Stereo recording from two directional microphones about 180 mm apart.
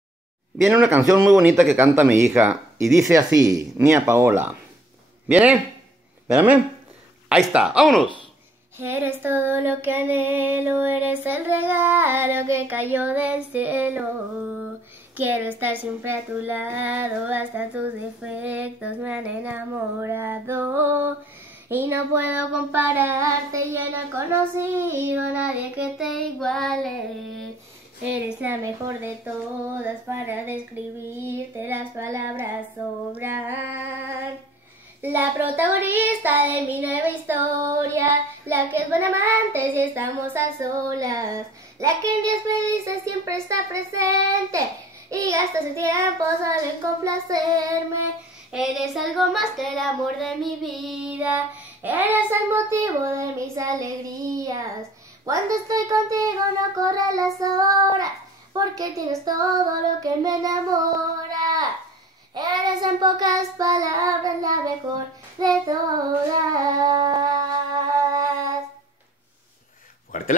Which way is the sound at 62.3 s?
20° right (ahead or behind).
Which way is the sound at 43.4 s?
15° right (ahead or behind).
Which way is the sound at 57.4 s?
20° right (ahead or behind).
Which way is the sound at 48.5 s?
Centre (ahead or behind).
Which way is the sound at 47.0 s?
20° right (ahead or behind).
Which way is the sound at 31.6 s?
15° right (ahead or behind).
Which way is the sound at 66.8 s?
20° right (ahead or behind).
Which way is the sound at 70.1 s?
45° left (ahead or behind).